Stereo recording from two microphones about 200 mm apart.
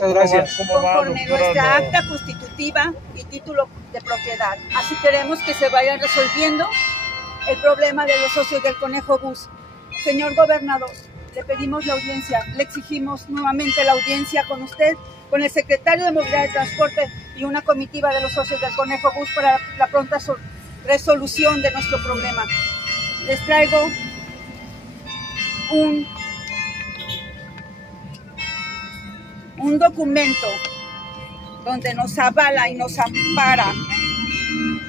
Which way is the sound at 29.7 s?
5° right (ahead or behind).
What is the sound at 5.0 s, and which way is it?
Speech, 5° right (ahead or behind).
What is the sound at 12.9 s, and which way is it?
Speech, 5° right (ahead or behind).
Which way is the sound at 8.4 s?
15° right (ahead or behind).